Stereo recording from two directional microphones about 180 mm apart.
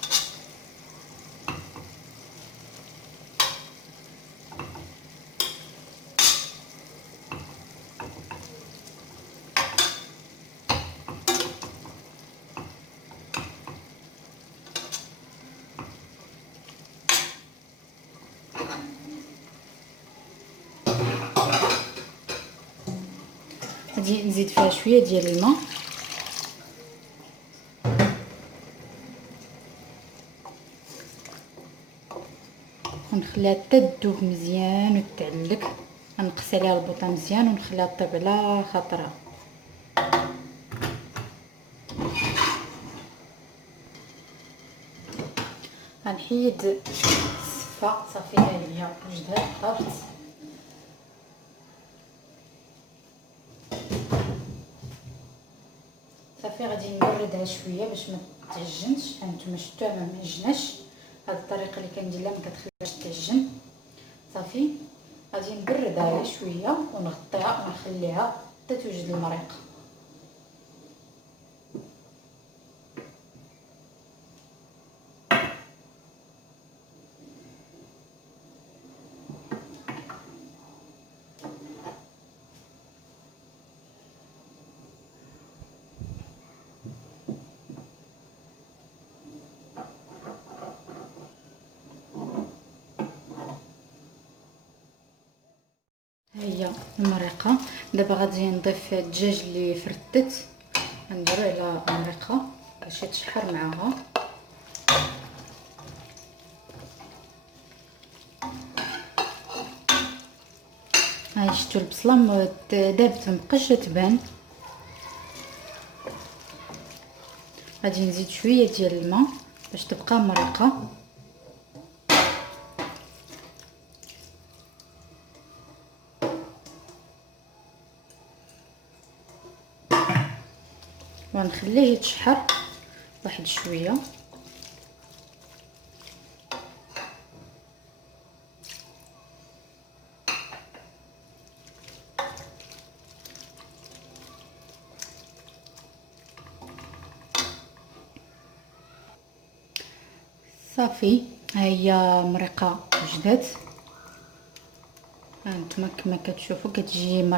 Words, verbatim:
غادي نزيد فيها شويه ديال الماء ونخليها حتى تذوب مزيان وتعلق. غنقص عليها البوطه مزيان ونخليها طيب على خاطرها. غنحيد الصفه صافي هي وجدها طابت. صافي غادي نبردها شويه باش ما تعجنش. هانتوما شفتوها ما معجناش. هاد الطريقه اللي كندير لها ما كتخليهاش تعجن. صافي غادي نبردها شويه ونغطيها ونخليها حتى توجد المريقه. هي المريقه. دابا غادي نضيف الدجاج اللي فردت نديرو على المريقه باش يتشحر معاها. ها شفتو البصله دابت مبقاش تبان. غادي نزيد شويه ديال الماء باش تبقى مريقه. ونخليه يتشحر واحد شويه. صافي ها هي مريقه وجدات. هانتوما كما كتشوفوا كتجي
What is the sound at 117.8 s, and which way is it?
Speech, 50° right (ahead or behind).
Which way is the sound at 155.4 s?
50° right (ahead or behind).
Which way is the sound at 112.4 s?
45° right (ahead or behind).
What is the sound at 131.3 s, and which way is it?
Speech, 45° right (ahead or behind).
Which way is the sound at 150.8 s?
45° right (ahead or behind).